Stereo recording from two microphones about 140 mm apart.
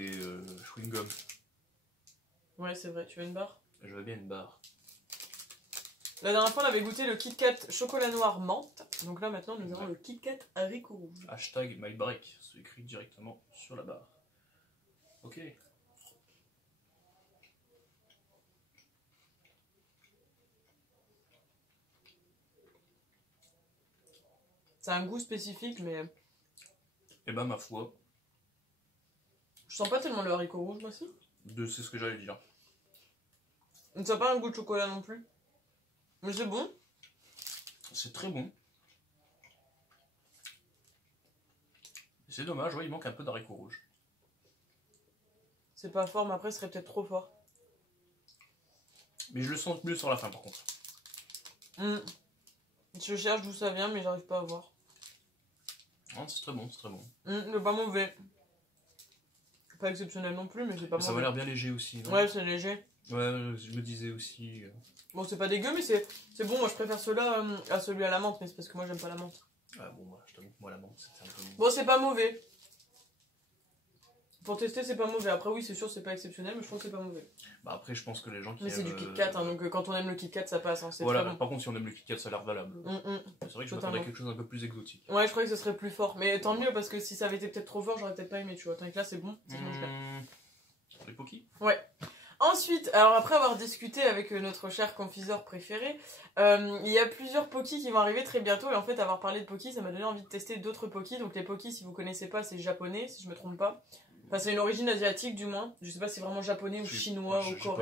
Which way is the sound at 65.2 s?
25° right (ahead or behind).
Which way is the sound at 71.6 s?
20° right (ahead or behind).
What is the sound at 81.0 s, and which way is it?
Speech, 20° left (ahead or behind).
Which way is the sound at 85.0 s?
25° right (ahead or behind).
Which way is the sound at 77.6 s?
15° left (ahead or behind).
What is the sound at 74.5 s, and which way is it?
Speech, 15° right (ahead or behind).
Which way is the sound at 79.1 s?
25° right (ahead or behind).